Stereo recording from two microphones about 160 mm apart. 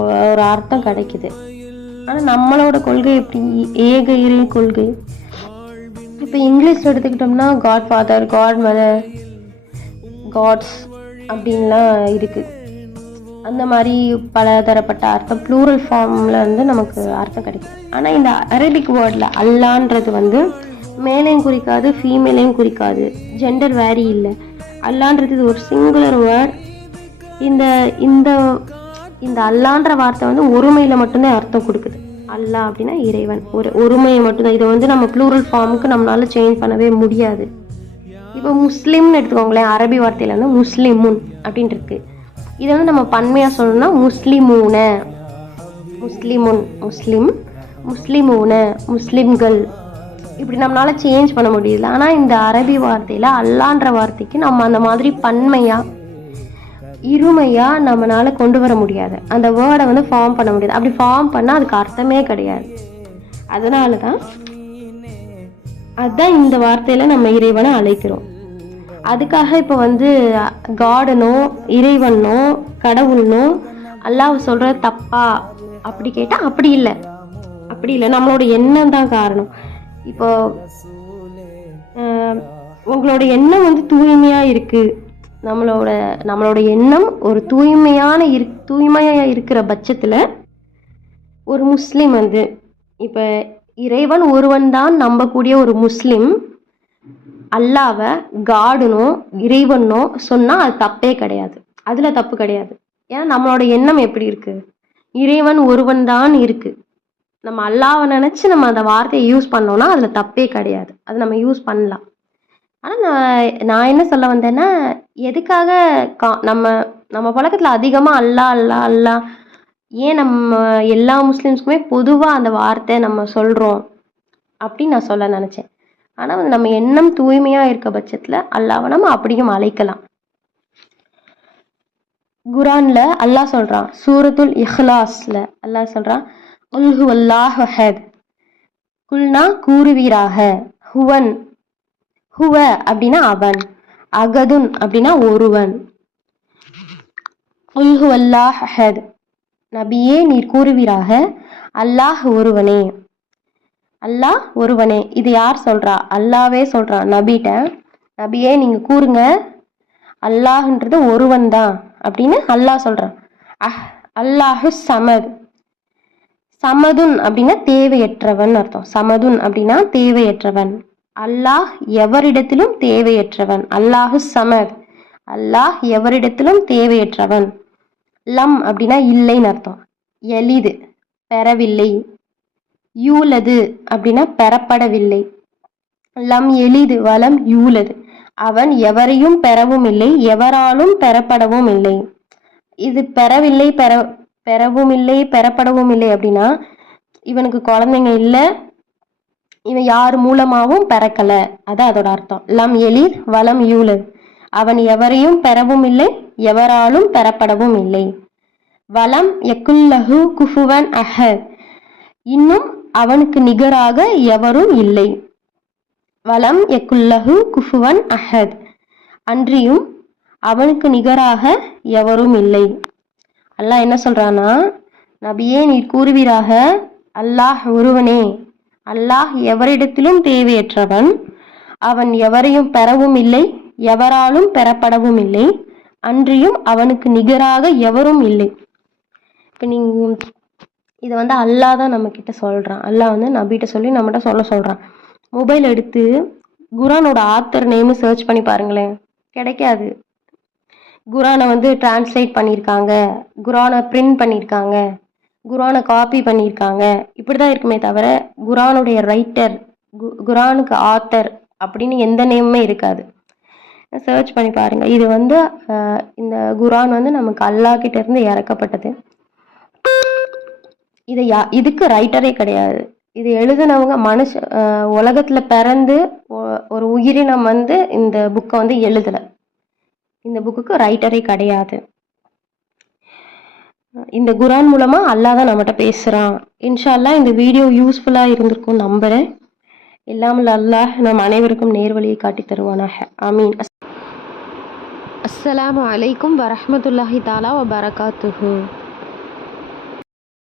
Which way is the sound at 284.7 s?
15° left (ahead or behind).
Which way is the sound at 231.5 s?
30° left (ahead or behind).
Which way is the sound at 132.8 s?
20° left (ahead or behind).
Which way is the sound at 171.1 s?
15° left (ahead or behind).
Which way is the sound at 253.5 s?
10° left (ahead or behind).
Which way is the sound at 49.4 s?
20° left (ahead or behind).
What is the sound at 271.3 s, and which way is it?
Speech, 30° left (ahead or behind).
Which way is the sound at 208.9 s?
35° left (ahead or behind).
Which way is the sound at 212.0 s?
35° left (ahead or behind).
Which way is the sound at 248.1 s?
10° left (ahead or behind).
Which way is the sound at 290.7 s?
40° left (ahead or behind).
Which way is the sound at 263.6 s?
40° left (ahead or behind).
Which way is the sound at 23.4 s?
30° left (ahead or behind).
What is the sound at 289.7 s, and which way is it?
A woman's voice, 25° left (ahead or behind).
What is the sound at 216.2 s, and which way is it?
A woman's voice, 30° left (ahead or behind).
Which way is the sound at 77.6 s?
35° left (ahead or behind).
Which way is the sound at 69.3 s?
25° left (ahead or behind).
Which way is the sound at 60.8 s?
5° left (ahead or behind).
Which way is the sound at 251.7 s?
15° left (ahead or behind).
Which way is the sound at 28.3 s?
15° left (ahead or behind).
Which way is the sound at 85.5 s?
Centre (ahead or behind).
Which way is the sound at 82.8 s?
40° left (ahead or behind).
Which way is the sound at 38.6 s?
15° left (ahead or behind).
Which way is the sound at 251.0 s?
40° left (ahead or behind).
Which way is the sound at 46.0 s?
Centre (ahead or behind).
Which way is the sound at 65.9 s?
35° left (ahead or behind).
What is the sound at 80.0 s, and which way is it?
A woman's voice, 15° left (ahead or behind).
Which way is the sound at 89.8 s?
35° left (ahead or behind).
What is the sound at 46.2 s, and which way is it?
A woman's voice, 20° left (ahead or behind).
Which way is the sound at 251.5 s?
25° left (ahead or behind).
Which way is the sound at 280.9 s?
35° left (ahead or behind).